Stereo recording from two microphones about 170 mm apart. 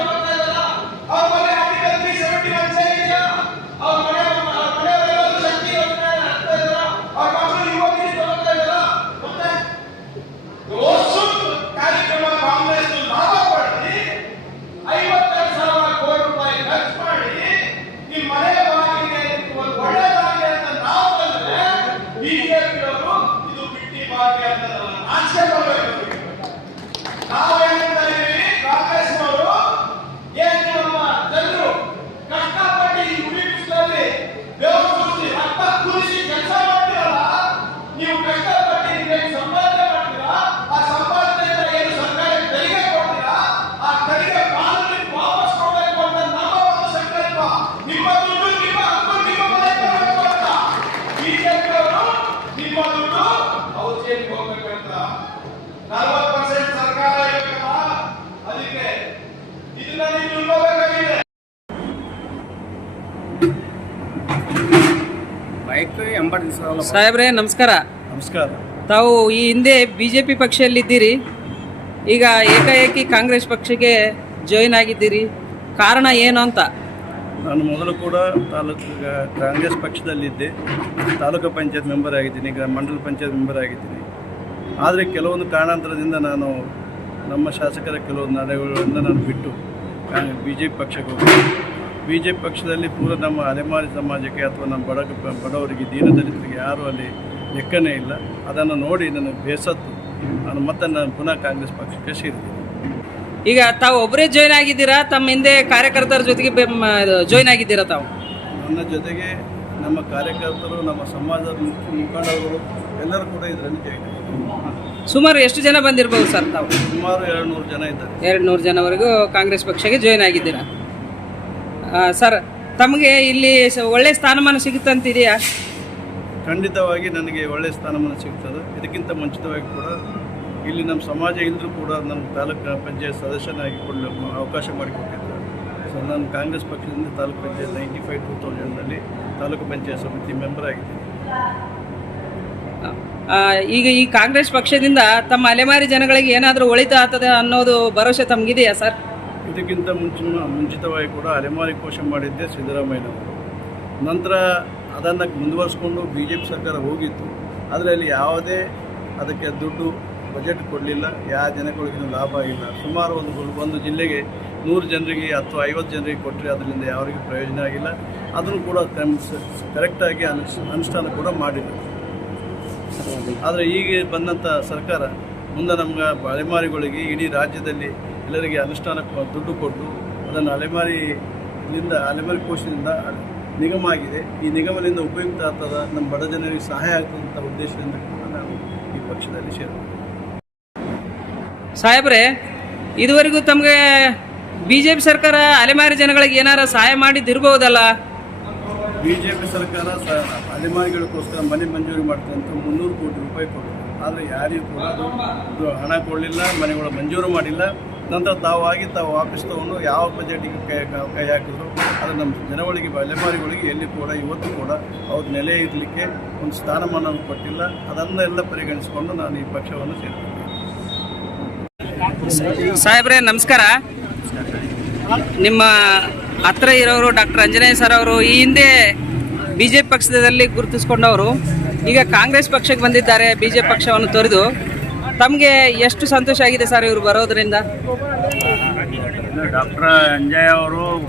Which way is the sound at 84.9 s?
15° right (ahead or behind).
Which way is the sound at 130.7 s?
5° left (ahead or behind).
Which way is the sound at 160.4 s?
20° right (ahead or behind).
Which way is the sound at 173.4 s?
5° left (ahead or behind).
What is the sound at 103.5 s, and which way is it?
Speech, centre (ahead or behind).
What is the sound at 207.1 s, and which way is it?
Speech, 5° right (ahead or behind).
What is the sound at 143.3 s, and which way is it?
Speech, 5° right (ahead or behind).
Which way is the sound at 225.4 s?
5° right (ahead or behind).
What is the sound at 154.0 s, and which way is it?
Speech, 10° right (ahead or behind).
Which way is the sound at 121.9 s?
5° right (ahead or behind).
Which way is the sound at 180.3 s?
10° left (ahead or behind).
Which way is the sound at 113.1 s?
20° left (ahead or behind).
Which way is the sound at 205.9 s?
5° left (ahead or behind).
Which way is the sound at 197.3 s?
5° right (ahead or behind).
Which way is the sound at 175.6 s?
Centre (ahead or behind).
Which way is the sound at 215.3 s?
20° right (ahead or behind).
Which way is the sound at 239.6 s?
5° left (ahead or behind).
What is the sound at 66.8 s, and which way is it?
A man's voice, centre (ahead or behind).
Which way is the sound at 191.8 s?
Centre (ahead or behind).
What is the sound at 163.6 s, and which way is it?
Speech, 10° right (ahead or behind).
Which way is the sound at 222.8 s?
Centre (ahead or behind).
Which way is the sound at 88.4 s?
10° right (ahead or behind).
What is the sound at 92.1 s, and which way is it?
Speech, 10° right (ahead or behind).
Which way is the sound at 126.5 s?
Centre (ahead or behind).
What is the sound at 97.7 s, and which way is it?
Speech, 10° right (ahead or behind).